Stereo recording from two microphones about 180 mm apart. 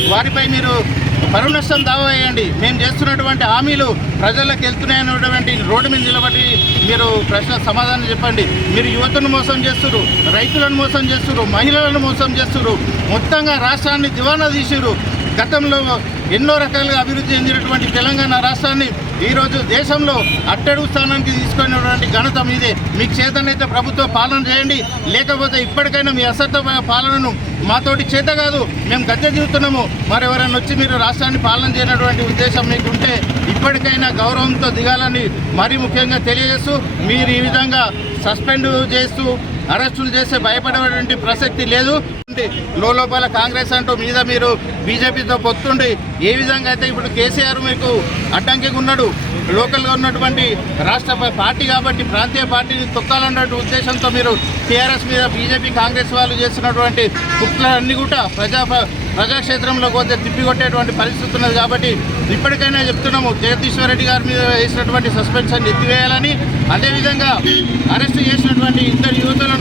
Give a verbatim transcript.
వారిపై మీరు పరువు నష్టం దావా వేయండి. మేము చేస్తున్నటువంటి హామీలు ప్రజలకు వెళ్తున్నాయన్నటువంటి రోడ్డు మీద నిలబడి మీరు ప్రశ్న సమాధానం చెప్పండి. మీరు యువతను మోసం చేస్తున్నారు, రైతులను మోసం చేస్తున్నారు, మహిళలను మోసం చేస్తున్నారు, మొత్తంగా రాష్ట్రాన్ని దివానా తీసిరు. గతంలో ఎన్నో రకాలుగా అభివృద్ధి చెందినటువంటి తెలంగాణ రాష్ట్రాన్ని ఈరోజు దేశంలో అట్టడుగు స్థానానికి తీసుకున్నటువంటి ఘనత మీదే. మీకు చేతనైతే ప్రభుత్వ పాలన చేయండి, లేకపోతే ఇప్పటికైనా మీ అసత్య పాలనను మాతోటి చేత కాదు, మేము గద్దె దిగుతున్నాము, మరి ఎవరైనా వచ్చి మీరు రాష్ట్రాన్ని పాలన చేయనటువంటి ఉద్దేశం మీకు ఉంటే ఇప్పటికైనా గౌరవంతో దిగాలని మరీ ముఖ్యంగా తెలియజేస్తూ, మీరు ఈ విధంగా సస్పెండ్ చేస్తూ అరెస్టులు చేస్తే భయపడేటువంటి ప్రసక్తి లేదు. లోపల కాంగ్రెస్ అంటూ మీద మీరు బీజేపీతో పొత్తుండి ఏ విధంగా అయితే ఇప్పుడు కేసీఆర్ మీకు అడ్డంకిగా ఉన్నాడు, లోకల్గా ఉన్నటువంటి రాష్ట్ర పార్టీ కాబట్టి ప్రాంతీయ పార్టీని తొక్కాలన్న ఉద్దేశంతో మీరు టీఆర్ఎస్ మీద బీజేపీ కాంగ్రెస్ వాళ్ళు చేస్తున్నటువంటి కుట్లన్నీ కూడా ప్రజా ప్రజాక్షేత్రంలో పోతే తిప్పికొట్టేటువంటి పరిస్థితి ఉన్నది. కాబట్టి ఇప్పటికైనా చెప్తున్నాము, జగదీశ్వర్ రెడ్డి గారి మీద వేసినటువంటి సస్పెన్షన్ ఎత్తివేయాలని, అదేవిధంగా అరెస్టు చేసినటువంటి ఇద్దరు యువతులను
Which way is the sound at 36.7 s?
Centre (ahead or behind).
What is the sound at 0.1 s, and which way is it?
Speech, centre (ahead or behind).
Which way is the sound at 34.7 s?
30° left (ahead or behind).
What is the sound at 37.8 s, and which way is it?
A man's voice, 5° left (ahead or behind).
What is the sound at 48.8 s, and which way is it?
Speech, 5° left (ahead or behind).